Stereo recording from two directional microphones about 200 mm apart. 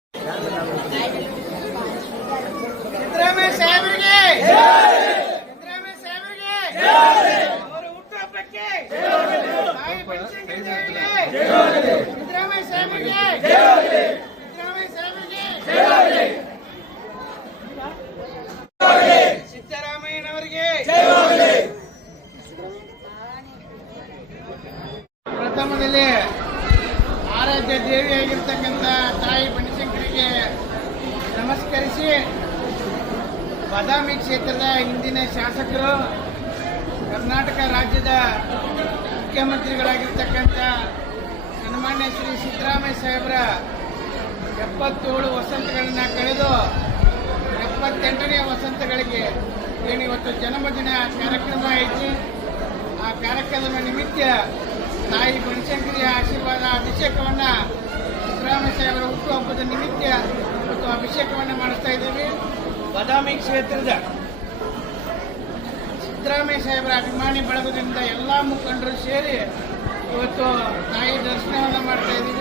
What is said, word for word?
ಪ್ರಥಮದಲ್ಲಿ ಆರಾಧ್ಯ ದೇವಿಯಾಗಿರ್ತಕ್ಕಂಥ ತಾಯಿ ಬನಶಂಕರಿಗೆ ನಮಸ್ಕರಿಸಿ ಬಾದಾಮಿ ಕ್ಷೇತ್ರದ ಹಿಂದಿನ ಶಾಸಕರು ಕರ್ನಾಟಕ ರಾಜ್ಯದ ಮುಖ್ಯಮಂತ್ರಿಗಳಾಗಿರ್ತಕ್ಕಂಥ ಸನ್ಮಾನ್ಯ ಶ್ರೀ ಸಿದ್ದರಾಮಯ್ಯ ಸಾಹೇಬರ ಎಪ್ಪತ್ತೇಳು ವಸಂತಗಳನ್ನ ಕಳೆದು ಎಪ್ಪತ್ತೆಂಟನೇ ವಸಂತಗಳಿಗೆ ಏನು ಇವತ್ತು ಜನ್ಮದಿನ ಕಾರ್ಯಕ್ರಮ ಐತಿ. ಆ ಕಾರ್ಯಕ್ರಮದ ನಿಮಿತ್ತ ತಾಯಿ ಬನಶಂಕರಿಯ ಆಶೀರ್ವಾದ ಅಭಿಷೇಕವನ್ನ ಸಿದ್ದರಾಮಯ್ಯ ಸಾಹೇಬರ ಹುಟ್ಟುಹಬ್ಬದ ನಿಮಿತ್ತ ಇವತ್ತು ಅಭಿಷೇಕವನ್ನ ಮಾಡಿಸ್ತಾ ಇದ್ದೀವಿ. ಬಾದಾಮಿ ಕ್ಷೇತ್ರದ ಸಿದ್ದರಾಮಯ್ಯ ಸಾಹೇಬರ ಅಭಿಮಾನಿ ಬಳಗದಿಂದ ಎಲ್ಲ ಮುಖಂಡರು ಸೇರಿ ಇವತ್ತು ತಾಯಿ ದರ್ಶನವನ್ನ ಮಾಡ್ತಾ ಇದ್ದೀವಿ.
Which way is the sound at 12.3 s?
20° left (ahead or behind).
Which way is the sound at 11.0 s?
20° left (ahead or behind).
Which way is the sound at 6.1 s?
10° left (ahead or behind).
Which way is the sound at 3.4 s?
5° right (ahead or behind).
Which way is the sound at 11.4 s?
Centre (ahead or behind).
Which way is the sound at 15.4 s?
Centre (ahead or behind).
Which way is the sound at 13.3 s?
Centre (ahead or behind).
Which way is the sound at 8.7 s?
Centre (ahead or behind).